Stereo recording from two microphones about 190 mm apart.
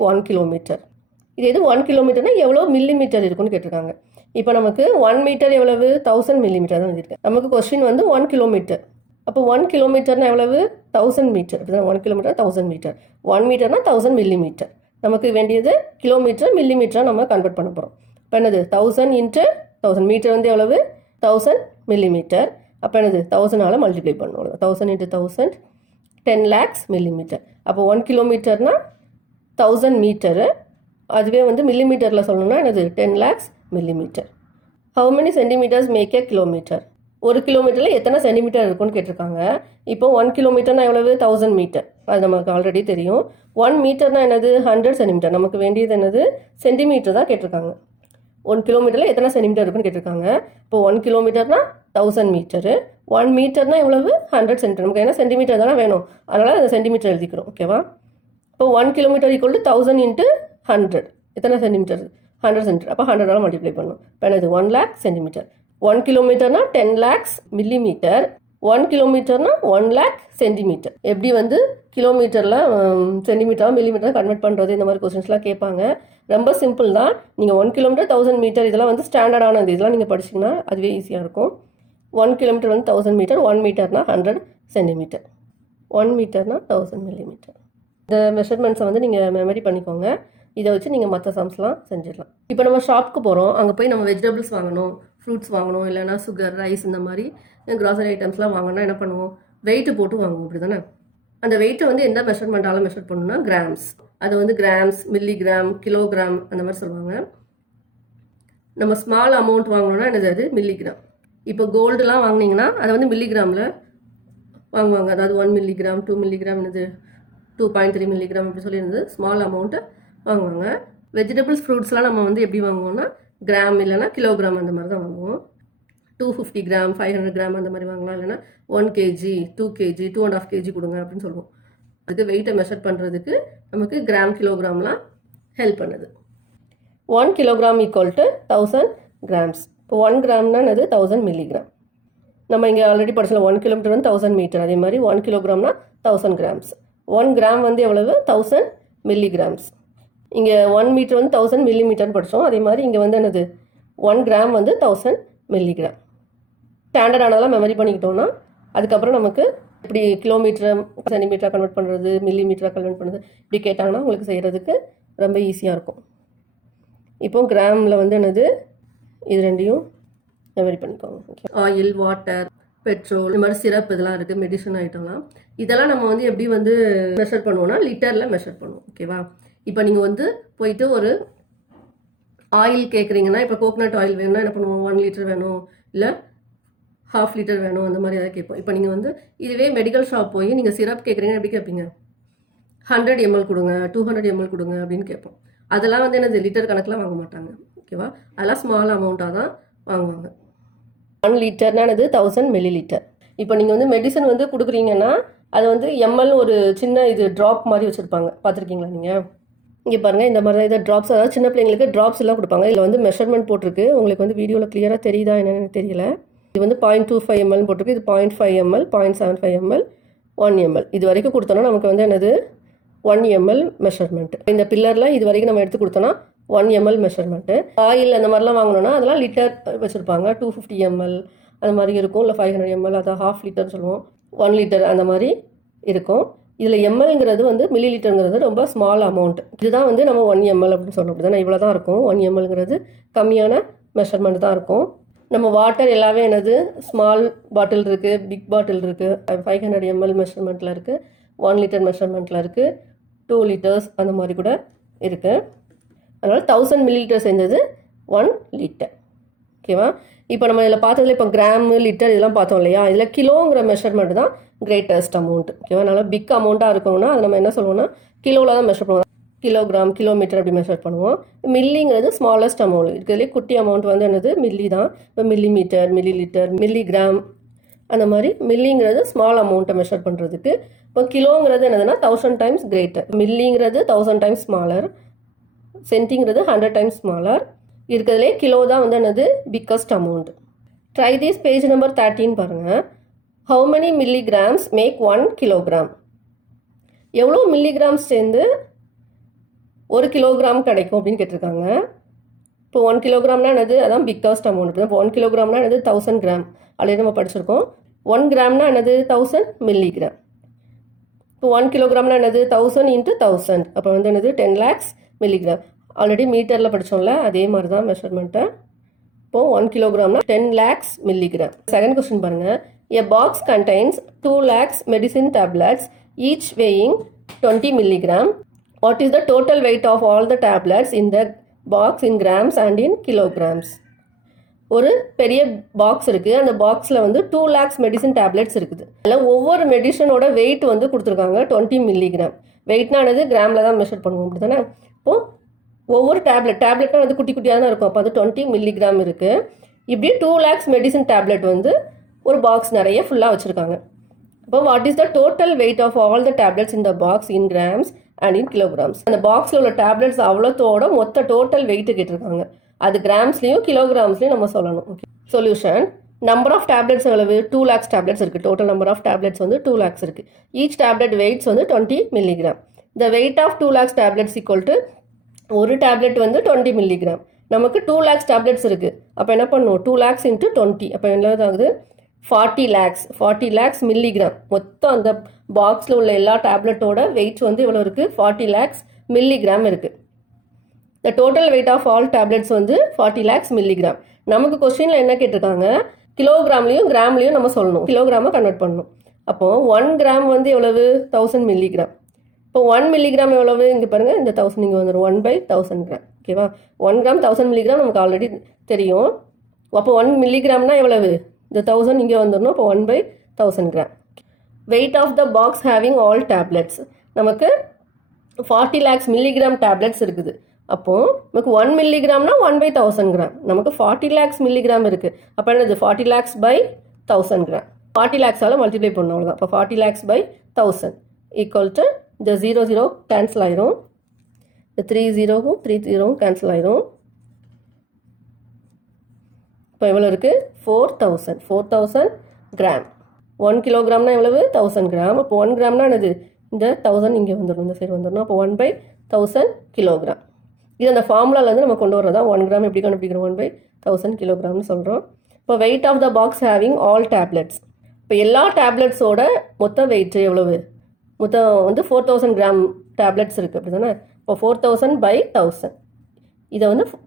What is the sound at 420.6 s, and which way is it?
A woman's voice, 35° right (ahead or behind).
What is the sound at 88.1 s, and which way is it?
A woman's voice, 25° right (ahead or behind).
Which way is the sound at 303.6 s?
40° right (ahead or behind).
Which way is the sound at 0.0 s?
40° right (ahead or behind).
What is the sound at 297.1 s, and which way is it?
A woman's voice, 40° right (ahead or behind).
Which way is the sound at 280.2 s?
40° right (ahead or behind).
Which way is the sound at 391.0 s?
35° right (ahead or behind).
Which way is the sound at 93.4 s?
45° right (ahead or behind).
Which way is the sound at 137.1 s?
35° right (ahead or behind).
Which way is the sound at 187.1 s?
55° right (ahead or behind).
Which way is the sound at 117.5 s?
55° right (ahead or behind).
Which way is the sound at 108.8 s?
60° right (ahead or behind).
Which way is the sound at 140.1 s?
40° right (ahead or behind).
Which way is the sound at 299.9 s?
40° right (ahead or behind).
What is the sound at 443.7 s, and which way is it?
Speech, 30° right (ahead or behind).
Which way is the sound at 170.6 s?
35° right (ahead or behind).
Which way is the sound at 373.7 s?
40° right (ahead or behind).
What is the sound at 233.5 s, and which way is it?
A woman's voice, 40° right (ahead or behind).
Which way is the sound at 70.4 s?
30° right (ahead or behind).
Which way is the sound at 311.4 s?
40° right (ahead or behind).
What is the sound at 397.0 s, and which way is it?
A woman's voice, 30° right (ahead or behind).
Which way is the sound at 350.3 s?
35° right (ahead or behind).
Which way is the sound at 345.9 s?
35° right (ahead or behind).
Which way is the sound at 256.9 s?
40° right (ahead or behind).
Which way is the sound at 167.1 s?
45° right (ahead or behind).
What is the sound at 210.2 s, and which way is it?
Speech, 40° right (ahead or behind).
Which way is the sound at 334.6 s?
40° right (ahead or behind).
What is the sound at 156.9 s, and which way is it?
A woman's voice, 35° right (ahead or behind).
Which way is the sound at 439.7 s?
35° right (ahead or behind).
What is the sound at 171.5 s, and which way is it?
Speech, 60° right (ahead or behind).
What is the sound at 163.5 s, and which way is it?
A woman's voice, 30° right (ahead or behind).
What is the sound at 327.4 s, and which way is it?
A woman's voice, 35° right (ahead or behind).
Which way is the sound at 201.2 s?
35° right (ahead or behind).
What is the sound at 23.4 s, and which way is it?
A woman's voice, 40° right (ahead or behind).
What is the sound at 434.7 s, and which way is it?
Speech, 45° right (ahead or behind).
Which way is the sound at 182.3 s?
50° right (ahead or behind).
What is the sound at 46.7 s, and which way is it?
A woman's voice, 35° right (ahead or behind).